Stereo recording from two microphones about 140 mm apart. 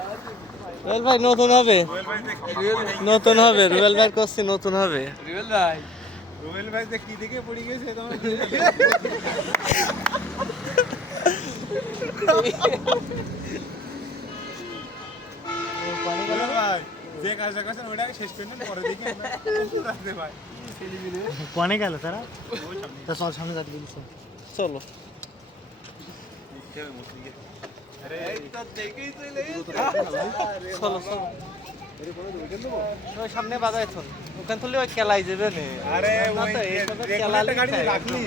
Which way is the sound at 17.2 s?
40° left (ahead or behind).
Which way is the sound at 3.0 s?
40° left (ahead or behind).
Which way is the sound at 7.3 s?
40° left (ahead or behind).